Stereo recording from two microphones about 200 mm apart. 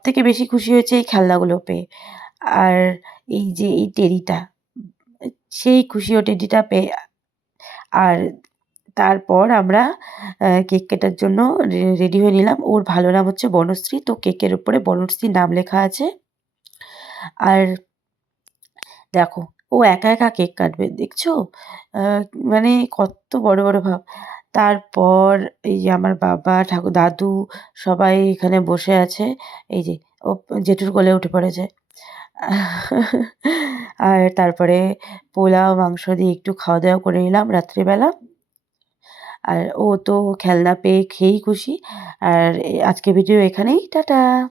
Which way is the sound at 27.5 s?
20° left (ahead or behind).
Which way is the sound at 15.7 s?
5° right (ahead or behind).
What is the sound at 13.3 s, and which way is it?
Speech, centre (ahead or behind).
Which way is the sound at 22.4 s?
15° left (ahead or behind).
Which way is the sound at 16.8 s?
Centre (ahead or behind).